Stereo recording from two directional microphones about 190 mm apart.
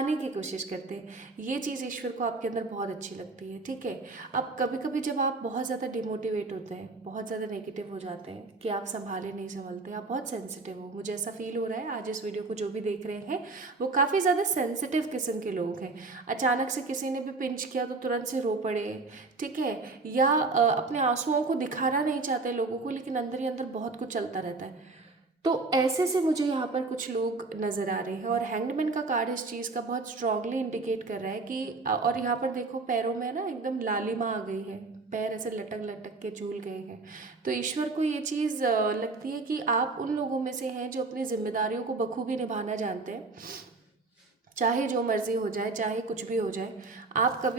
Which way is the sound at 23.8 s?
40° right (ahead or behind).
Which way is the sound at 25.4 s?
20° right (ahead or behind).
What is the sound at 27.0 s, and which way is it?
A woman's voice, 45° right (ahead or behind).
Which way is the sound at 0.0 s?
40° right (ahead or behind).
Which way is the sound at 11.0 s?
40° right (ahead or behind).